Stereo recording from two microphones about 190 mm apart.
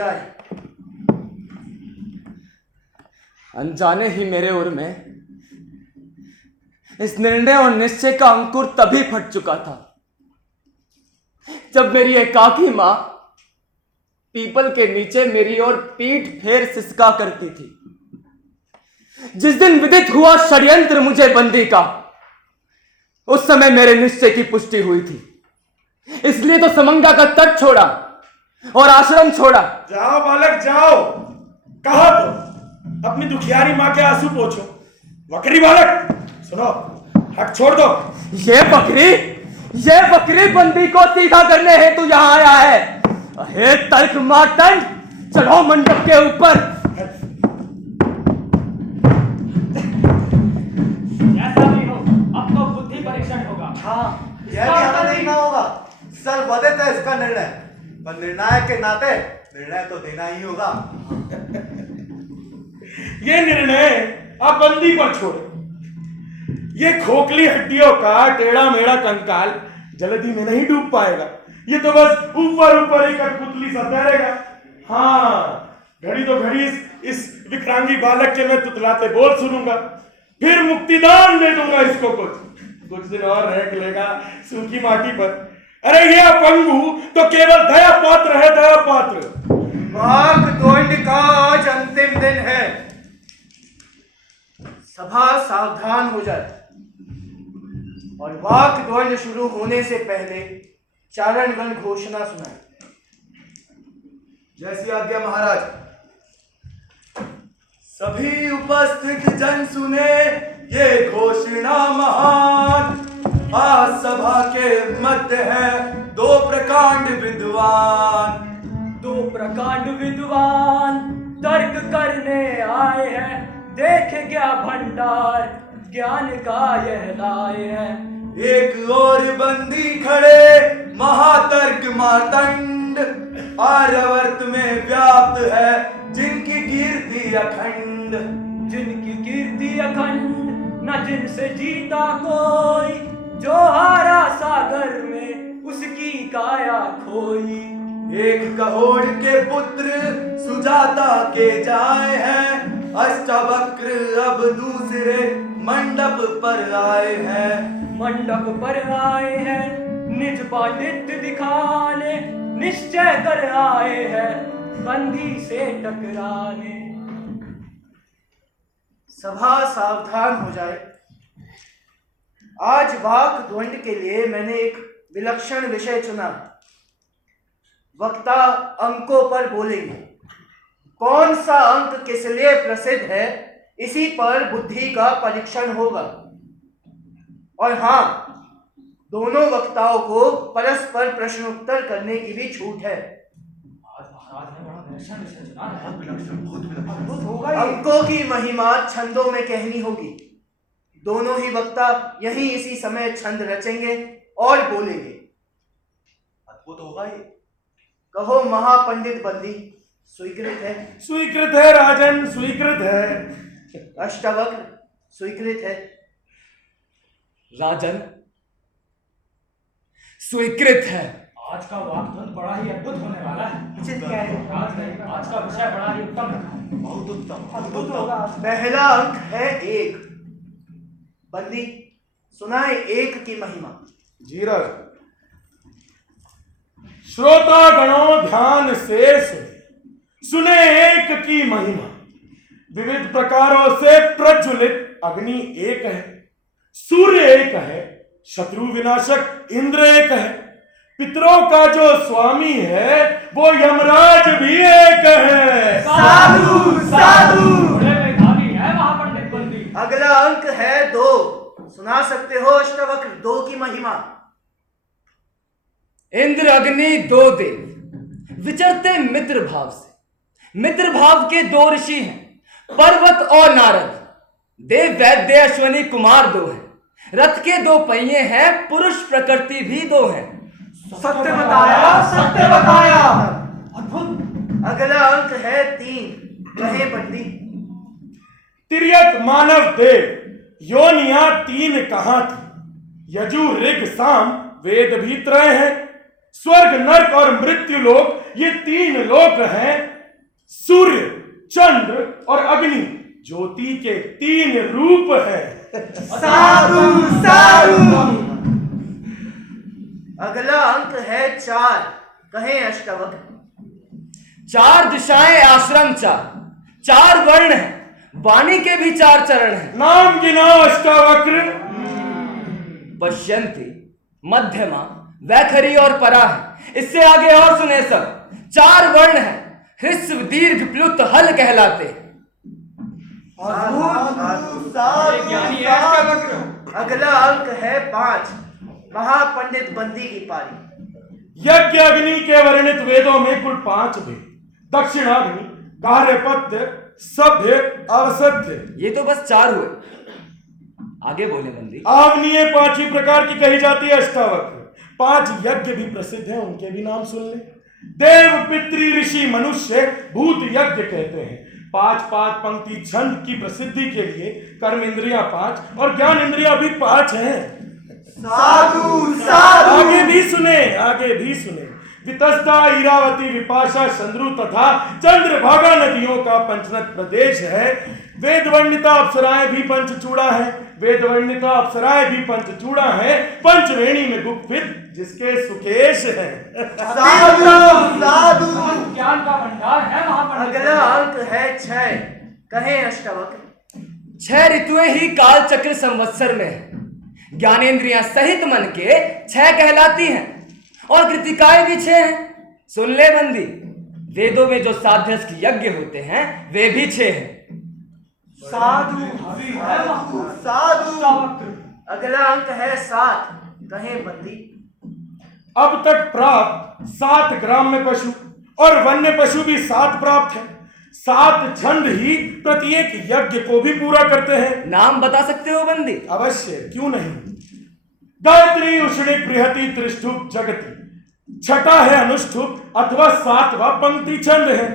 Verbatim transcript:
अनजाने ही मेरे उर में इस निर्णय और निश्चय का अंकुर तभी फट चुका था जब मेरी एकाकी मां पीपल के नीचे मेरी ओर पीठ फेर सिसका करती थी। जिस दिन विदित हुआ षड्यंत्र मुझे बंदी का, उस समय मेरे निश्चय की पुष्टि हुई थी। इसलिए तो समंगा का तट छोड़ा और आश्रम छोड़ा। जाओ बालक जाओ, कहा तो अपनी दुखियारी मां के आंसू पोंछो। बकरी बालक सुनो, हक छोड़ दो। ये बकरी ये बकरी बंदी को सीधा करने हेतु यहां आया है। हे तर्क मार्तंड, चलो मंडप के ऊपर। जैसा भी हो, अब तो बुद्धि परीक्षण होगा। हाँ, यह यहाँ नहीं ना होगा। सर्वोदित है इसका निर्णय, पर निर्णायक के नाते निर्णय तो देना ही होगा। ये निर्णय आप बंदी पर छोड़े। ये खोखली हड्डियों का टेढ़ा मेढ़ा कंकाल जल्दी में नहीं डूब पाएगा। ये तो बस ऊपर ऊपर ही कठपुतली सा तैरेगा। हाँ, घड़ी तो घड़ी इस, इस विकरांगी बालक के मैं तुतलाते बोल सुनूंगा, फिर मुक्तिदान दे दूंगा इसको। कुछ कुछ दिन और रह लेगा सूखी माटी पर। अरे ये अपंगु तो केवल दया पात्र है, दया पात्र। माघ द्वंद का आज अंतिम दिन है। सभा सावधान हो जाए और वाक द्वंद शुरू होने से पहले चारणगण घोषणा सुनाए। जैसी आज्ञा महाराज। सभी उपस्थित जन सुने ये घोषणा महान। आज सभा के मध्य है दो प्रकांड विद्वान। दो प्रकांड विद्वान तर्क करने आए हैं। देख क्या भंडार ज्ञान का यह लाए है। एक और बंदी खड़े महातर्क मार्तंड। आर्यावर्त में व्याप्त है जिनकी कीर्ति अखंड। जिनकी कीर्ति अखंड, न जिनसे जीता कोई। जो हारा सागर में उसकी काया खोई। एक कहोड़ के पुत्र सुजाता के जाए हैं। अष्टवक्र अब दूसरे मंडप पर आए हैं। मंडप पर आए हैं निज पांडित्य दिखाने। निश्चय कर आए हैं बंदी से टकराने। सभा सावधान हो जाए। आज वाक द्वंद के लिए मैंने एक विलक्षण विषय चुना। वक्ता अंकों पर बोलेंगे। कौन सा अंक किस लिए प्रसिद्ध है, इसी पर बुद्धि का परीक्षण होगा। और हाँ, दोनों वक्ताओं को परस्पर प्रश्नोत्तर करने की भी छूट है। अंकों की महिमा छंदों में कहनी होगी। दोनों ही वक्ता यही इसी समय छंद रचेंगे और बोलेंगे। अद्भुत होगा ये। कहो महापंडित बंदी, स्वीकृत है? स्वीकृत है राजन, स्वीकृत है। अष्टवक्र, स्वीकृत है? राजन, स्वीकृत है। आज का वाग्धन बड़ा ही अद्भुत होने वाला है। उचित क्या है? आज आज का विषय बड़ा ही उत्तम है। बहुत उत्तम, अद्भुत होगा। पहला अंक है एक। बंदी सुनाए एक की महिमा। जीरज, श्रोता गणों ध्यान से सुने एक की महिमा। विविध प्रकारों से प्रज्वलित अग्नि एक है, सूर्य एक है, शत्रु विनाशक इंद्र एक है, पितरों का जो स्वामी है वो यमराज भी एक है। साधु साधु। है महापंडित बंदी। अगला अंक है दो। सुना सकते हो अष्टवक्र दो की महिमा। इंद्र अग्नि दो देव विचरते मित्र भाव से। मित्र भाव के दो ऋषि हैं, पर्वत और नारद। देव वैद्य अश्वनी कुमार दो हैं। रथ के दो पहिए हैं, पुरुष प्रकृति भी दो हैं। सत्य बताया, सत्य बताया। अद्भुत। अगला अंक है तीन। कहे पंडित। तिर्यक मानव देव योनियां तीन कहां थी। यजु ऋग साम वेद भी त्रय हैं। स्वर्ग नरक और मृत्यु लोक ये तीन लोक हैं। सूर्य चंद्र और अग्नि ज्योति के तीन रूप है। साधु साधु। अगला अंक है चार। कहें अष्टवक्र। चार दिशाएं आश्रम चार, चार वर्ण है, वाणी के भी चार चरण हैं। नाम गिनाओ अष्टवक्र। पश्यन्ति, मध्यमा, वैखरी और परा है। इससे आगे और सुने सब। चार वर्ण है, ह्रस्व दीर्घ प्लुत हल कहलाते। अगला अंक है पांच। महापंडित बंदी की पारी। यज्ञ अग्नि के वर्णित वेदों में कुल पांच भेद। दक्षिणाग्नि, गार्हपत्य, सभ्य, अवसत्य। ये तो बस चार हुए। आगे बोले बंदी। आवनीय पांच ही प्रकार की कही जाती है अष्टावक्र। पांच यज्ञ भी प्रसिद्ध हैं, उनके भी नाम सुन ले। देव पितृ ऋषि मनुष्य भूत यज्ञ कहते हैं। पांच पांच पंक्ति छंद की प्रसिद्धि के लिए कर्म इंद्रियां पांच और ज्ञान इंद्रियां भी पांच हैं। साधु साधु। आगे भी सुने, आगे भी सुने। वितस्ता, इरावती, विपाशा, चंद्रु तथा चंद्रभागा नदियों का पंचनद प्रदेश है। वेद वर्णिता अप्सराएं भी पंचचूड़ा है। वेद वर्णिता अप्सराएं भी पंचचूड़ा है। पंचवेणी में गुप्त जिसके सुकेश है। साधु साधु। ज्ञान का भंडार है महापंडित। अगला अंक है छह। कहें अष्टवक्र। छह ऋतुएं ही काल चक्र संवत्सर में है। ज्ञानेंद्रियां सहित मन के छह कहलाती हैं और कृतिकाएं भी छह हैं। सुन ले बंदी। वेदों में जो साध्यस्थ यज्ञ होते हैं वे भी छह हैं। साधु साधु। अगला अंक है सात। कहें बंदी। अब तक प्राप्त सात ग्राम्य पशु और वन्य पशु भी सात प्राप्त है। सात छंद ही प्रत्येक यज्ञ को भी पूरा करते हैं। नाम बता सकते हो बंदी? अवश्य, क्यों नहीं। गायत्री, उष्णिक, बृहति, त्रिष्ठुप, जगति। छठा है अनुष्ठुप अथवा सातवां पंक्ति छंद है।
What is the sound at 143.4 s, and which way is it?
Speech, 5° right (ahead or behind).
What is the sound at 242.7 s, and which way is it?
A man's voice, 25° left (ahead or behind).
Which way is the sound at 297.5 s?
25° left (ahead or behind).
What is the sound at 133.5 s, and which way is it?
Speech, 25° right (ahead or behind).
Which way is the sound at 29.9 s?
35° left (ahead or behind).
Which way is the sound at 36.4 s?
35° left (ahead or behind).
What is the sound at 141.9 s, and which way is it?
Speech, 10° right (ahead or behind).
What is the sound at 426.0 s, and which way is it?
A man's voice, 25° left (ahead or behind).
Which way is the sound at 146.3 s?
5° right (ahead or behind).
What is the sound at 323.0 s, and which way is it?
A man's voice, 45° right (ahead or behind).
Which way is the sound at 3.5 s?
25° right (ahead or behind).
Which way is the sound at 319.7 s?
25° left (ahead or behind).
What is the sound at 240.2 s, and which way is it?
A man's voice, 25° left (ahead or behind).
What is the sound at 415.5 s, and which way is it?
A man's voice, 25° left (ahead or behind).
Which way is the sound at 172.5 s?
10° right (ahead or behind).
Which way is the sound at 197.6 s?
15° right (ahead or behind).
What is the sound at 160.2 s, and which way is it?
Music, 10° right (ahead or behind).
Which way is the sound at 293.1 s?
30° left (ahead or behind).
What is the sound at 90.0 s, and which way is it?
Speech, 15° right (ahead or behind).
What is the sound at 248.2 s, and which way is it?
A man's voice, 25° left (ahead or behind).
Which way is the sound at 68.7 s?
25° left (ahead or behind).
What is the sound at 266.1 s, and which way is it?
A man's voice, 45° right (ahead or behind).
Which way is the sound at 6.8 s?
25° right (ahead or behind).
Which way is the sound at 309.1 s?
25° left (ahead or behind).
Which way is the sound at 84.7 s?
35° left (ahead or behind).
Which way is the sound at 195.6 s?
30° right (ahead or behind).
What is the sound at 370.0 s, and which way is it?
A man's voice, 25° left (ahead or behind).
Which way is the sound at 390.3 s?
15° right (ahead or behind).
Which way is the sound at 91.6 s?
15° right (ahead or behind).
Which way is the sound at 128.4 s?
25° right (ahead or behind).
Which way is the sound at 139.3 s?
5° right (ahead or behind).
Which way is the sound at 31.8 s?
35° left (ahead or behind).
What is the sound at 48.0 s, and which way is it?
Music, 50° right (ahead or behind).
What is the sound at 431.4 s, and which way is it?
A man's voice, 25° left (ahead or behind).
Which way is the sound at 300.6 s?
25° left (ahead or behind).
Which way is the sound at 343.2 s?
25° left (ahead or behind).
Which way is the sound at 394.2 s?
45° right (ahead or behind).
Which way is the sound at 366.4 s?
25° left (ahead or behind).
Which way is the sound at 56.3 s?
10° left (ahead or behind).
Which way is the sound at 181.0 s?
15° right (ahead or behind).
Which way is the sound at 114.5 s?
25° right (ahead or behind).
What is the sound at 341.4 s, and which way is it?
A man's voice, 25° left (ahead or behind).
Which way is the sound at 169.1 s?
15° right (ahead or behind).